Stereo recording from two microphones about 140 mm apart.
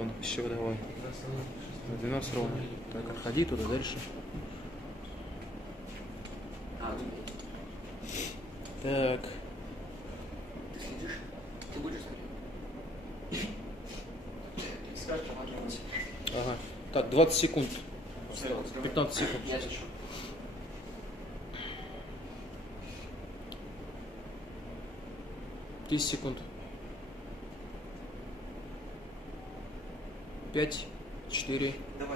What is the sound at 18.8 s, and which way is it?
A man's voice, 35° left (ahead or behind).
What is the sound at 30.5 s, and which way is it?
A man's voice, 35° left (ahead or behind).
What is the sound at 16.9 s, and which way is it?
A man's voice, 45° left (ahead or behind).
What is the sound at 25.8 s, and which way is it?
Speech, 30° left (ahead or behind).